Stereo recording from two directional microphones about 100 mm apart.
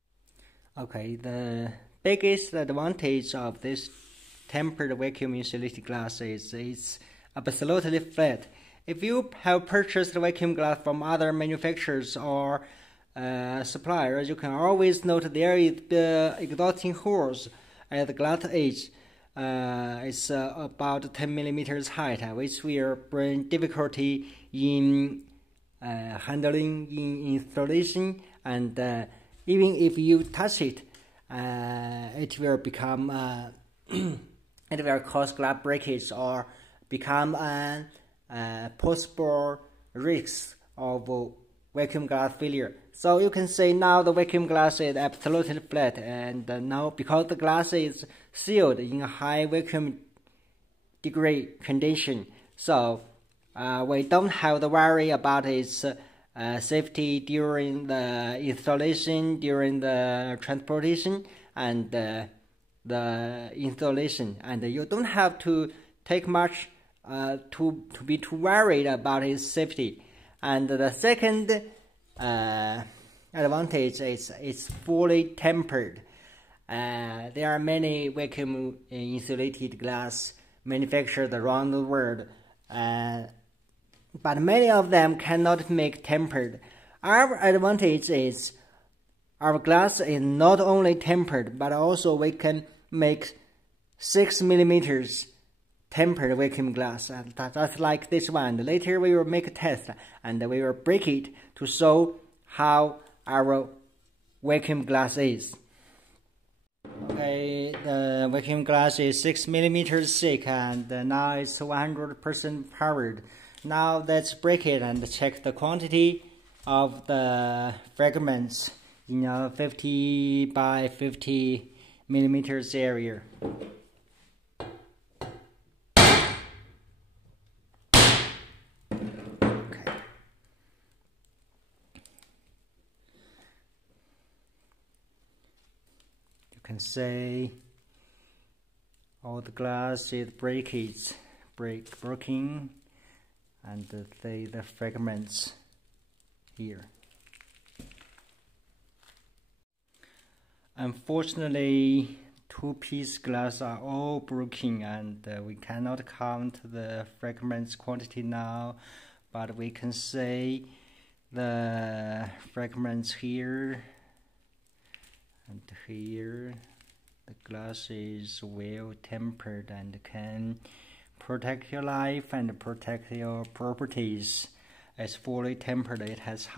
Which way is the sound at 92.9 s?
35° right (ahead or behind).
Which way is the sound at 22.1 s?
5° right (ahead or behind).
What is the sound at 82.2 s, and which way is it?
Speech, 45° right (ahead or behind).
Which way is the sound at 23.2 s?
5° right (ahead or behind).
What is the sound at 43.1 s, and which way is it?
Speech, 35° right (ahead or behind).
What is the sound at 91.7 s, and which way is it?
Speech, 45° right (ahead or behind).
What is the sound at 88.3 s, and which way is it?
Speech, 25° right (ahead or behind).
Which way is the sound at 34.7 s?
25° right (ahead or behind).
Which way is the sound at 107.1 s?
65° right (ahead or behind).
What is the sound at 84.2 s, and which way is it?
Speech, 25° right (ahead or behind).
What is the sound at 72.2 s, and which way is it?
Speech, 40° right (ahead or behind).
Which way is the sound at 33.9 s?
65° right (ahead or behind).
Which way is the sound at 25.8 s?
20° right (ahead or behind).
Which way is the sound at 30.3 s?
30° right (ahead or behind).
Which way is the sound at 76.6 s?
15° right (ahead or behind).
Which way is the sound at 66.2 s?
15° right (ahead or behind).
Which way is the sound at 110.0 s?
90° right.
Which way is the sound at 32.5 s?
70° right (ahead or behind).